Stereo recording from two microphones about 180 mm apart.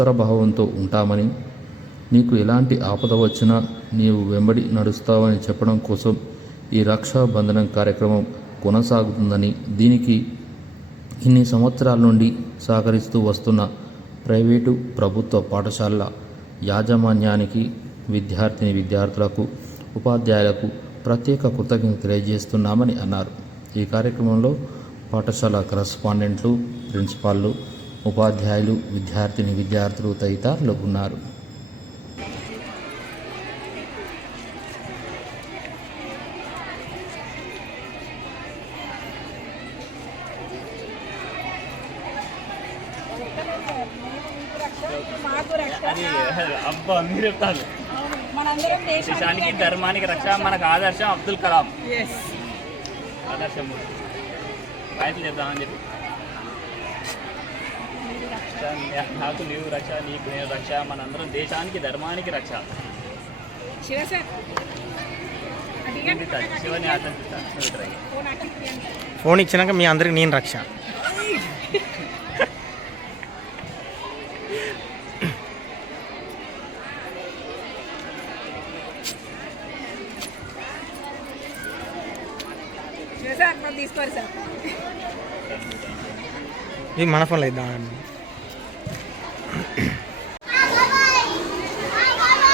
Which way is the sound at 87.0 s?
Centre (ahead or behind).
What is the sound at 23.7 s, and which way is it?
Speech, 20° right (ahead or behind).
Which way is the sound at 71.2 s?
70° left (ahead or behind).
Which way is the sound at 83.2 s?
80° left.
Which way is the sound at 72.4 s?
Centre (ahead or behind).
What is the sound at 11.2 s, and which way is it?
A man's voice, 15° right (ahead or behind).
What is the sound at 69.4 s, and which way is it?
Speech, centre (ahead or behind).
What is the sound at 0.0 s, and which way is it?
A man's voice, 20° right (ahead or behind).